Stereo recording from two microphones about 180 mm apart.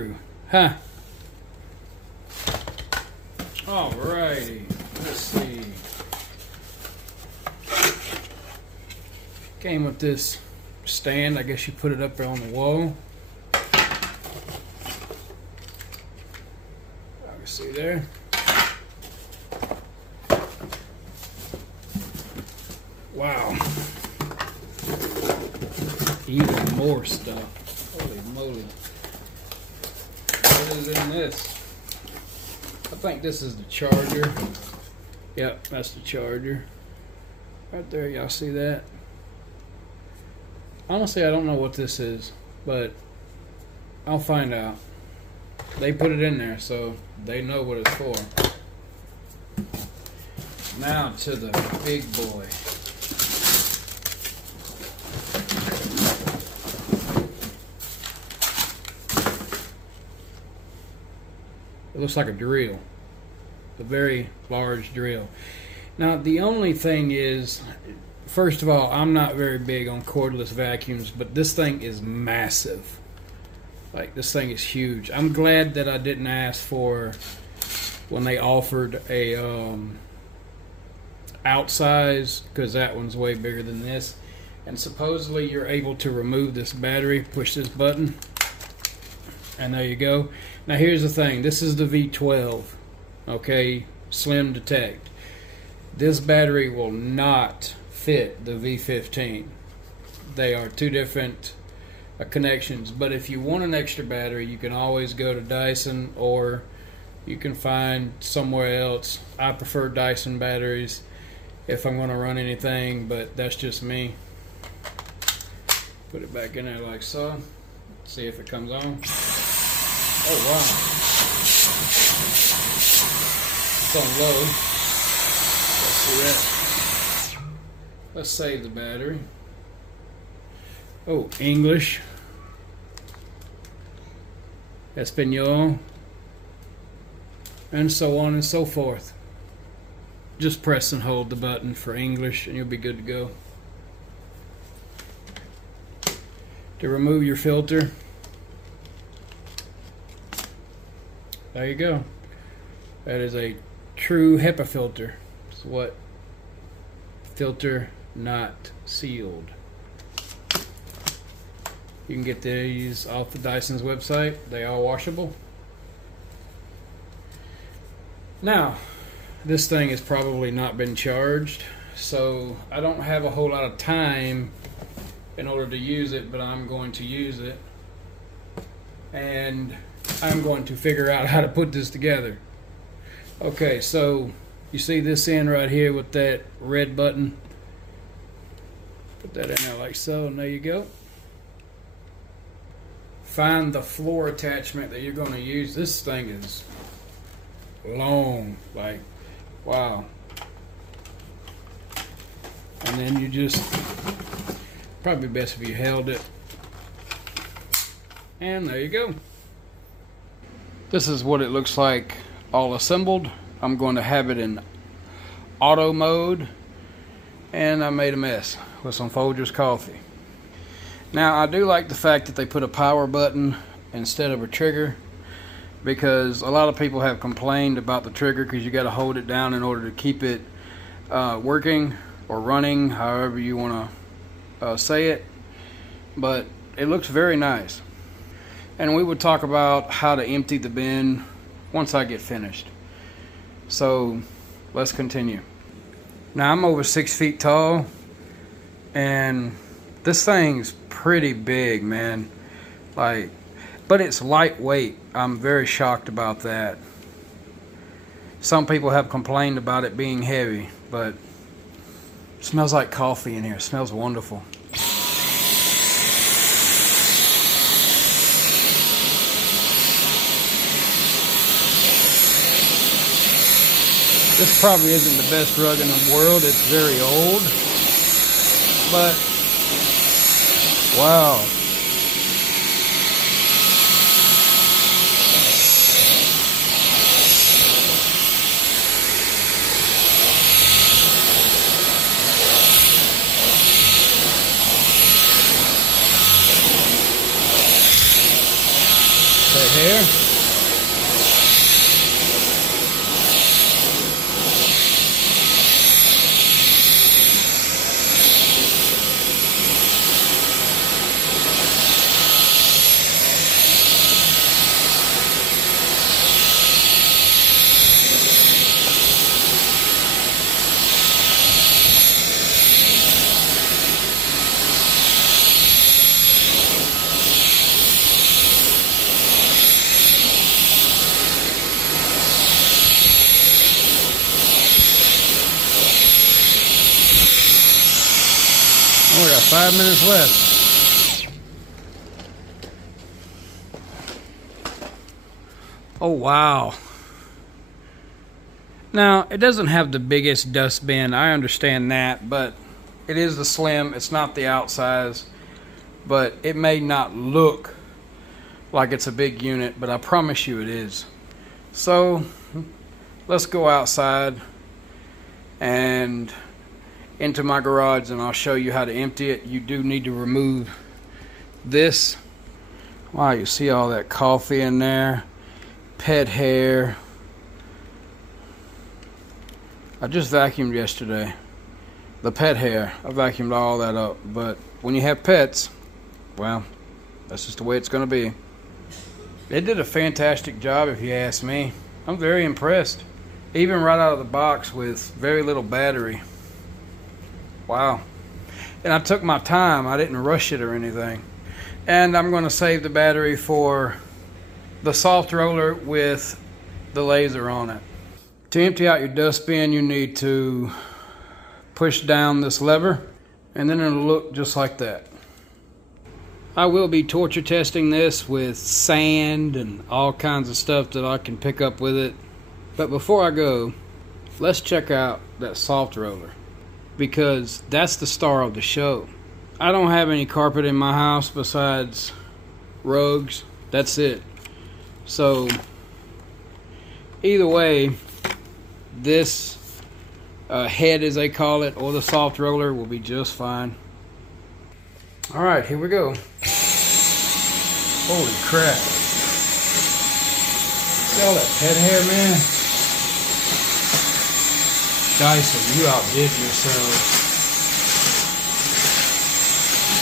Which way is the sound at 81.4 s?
65° right (ahead or behind).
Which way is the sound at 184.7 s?
65° right (ahead or behind).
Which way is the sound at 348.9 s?
Centre (ahead or behind).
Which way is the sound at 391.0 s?
5° right (ahead or behind).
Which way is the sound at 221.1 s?
5° left (ahead or behind).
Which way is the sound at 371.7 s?
5° left (ahead or behind).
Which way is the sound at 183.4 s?
65° right (ahead or behind).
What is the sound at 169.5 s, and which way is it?
Speech, 60° right (ahead or behind).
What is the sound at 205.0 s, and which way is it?
Speech, 60° right (ahead or behind).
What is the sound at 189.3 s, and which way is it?
Speech, 60° right (ahead or behind).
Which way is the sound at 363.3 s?
5° left (ahead or behind).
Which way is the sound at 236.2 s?
5° left (ahead or behind).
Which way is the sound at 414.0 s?
10° left (ahead or behind).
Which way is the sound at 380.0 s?
Centre (ahead or behind).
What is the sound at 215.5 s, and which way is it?
Speech, 5° left (ahead or behind).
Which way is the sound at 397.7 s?
Centre (ahead or behind).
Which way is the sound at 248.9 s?
Centre (ahead or behind).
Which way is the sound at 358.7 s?
Centre (ahead or behind).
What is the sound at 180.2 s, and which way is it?
Speech, 65° right (ahead or behind).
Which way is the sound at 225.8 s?
10° left (ahead or behind).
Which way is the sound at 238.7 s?
5° left (ahead or behind).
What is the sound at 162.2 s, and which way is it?
Speech, 65° right (ahead or behind).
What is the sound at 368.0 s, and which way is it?
Speech, centre (ahead or behind).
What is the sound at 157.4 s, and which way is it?
Speech, 65° right (ahead or behind).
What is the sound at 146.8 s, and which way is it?
Speech, 60° right (ahead or behind).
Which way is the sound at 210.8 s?
5° left (ahead or behind).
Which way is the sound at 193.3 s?
65° right (ahead or behind).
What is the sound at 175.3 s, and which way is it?
Speech, 60° right (ahead or behind).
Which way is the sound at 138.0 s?
65° right (ahead or behind).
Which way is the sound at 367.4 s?
Centre (ahead or behind).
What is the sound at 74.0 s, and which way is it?
Speech, 65° right (ahead or behind).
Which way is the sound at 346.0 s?
Centre (ahead or behind).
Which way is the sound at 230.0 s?
10° left (ahead or behind).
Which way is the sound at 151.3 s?
60° right (ahead or behind).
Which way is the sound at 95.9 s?
60° right (ahead or behind).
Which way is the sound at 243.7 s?
5° left (ahead or behind).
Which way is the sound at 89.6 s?
65° right (ahead or behind).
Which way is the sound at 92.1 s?
65° right (ahead or behind).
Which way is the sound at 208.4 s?
60° right (ahead or behind).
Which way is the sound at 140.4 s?
60° right (ahead or behind).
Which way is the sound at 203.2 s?
65° right (ahead or behind).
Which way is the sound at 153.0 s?
60° right (ahead or behind).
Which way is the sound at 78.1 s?
65° right (ahead or behind).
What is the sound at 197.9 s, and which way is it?
Speech, 65° right (ahead or behind).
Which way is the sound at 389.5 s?
5° left (ahead or behind).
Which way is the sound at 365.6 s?
Centre (ahead or behind).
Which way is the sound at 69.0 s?
65° right (ahead or behind).